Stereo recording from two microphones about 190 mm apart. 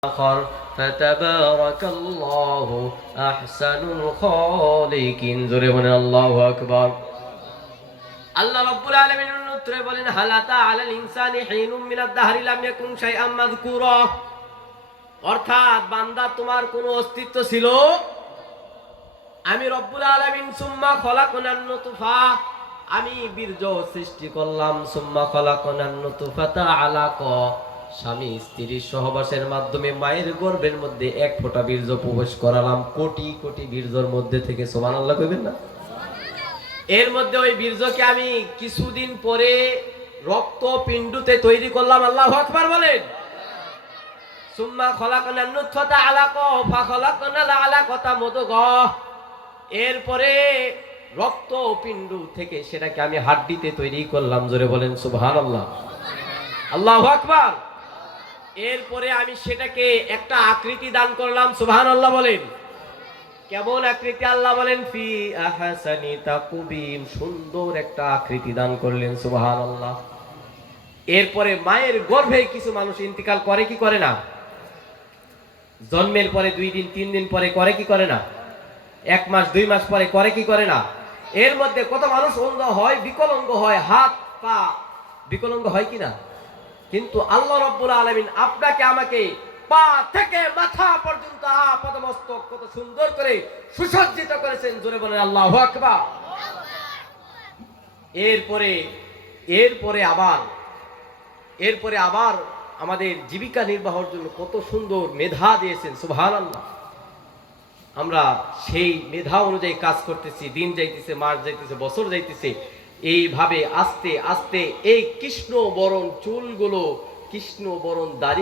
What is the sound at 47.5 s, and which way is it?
Speech, 5° right (ahead or behind).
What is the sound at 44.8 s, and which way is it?
Speech, 5° right (ahead or behind).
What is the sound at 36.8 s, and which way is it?
Speech, 10° right (ahead or behind).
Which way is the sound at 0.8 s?
10° right (ahead or behind).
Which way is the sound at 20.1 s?
5° right (ahead or behind).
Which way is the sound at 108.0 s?
Centre (ahead or behind).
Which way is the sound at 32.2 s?
10° right (ahead or behind).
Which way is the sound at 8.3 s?
10° right (ahead or behind).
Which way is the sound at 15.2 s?
Centre (ahead or behind).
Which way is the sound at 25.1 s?
5° right (ahead or behind).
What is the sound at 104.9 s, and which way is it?
A man's voice, centre (ahead or behind).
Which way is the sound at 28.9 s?
10° right (ahead or behind).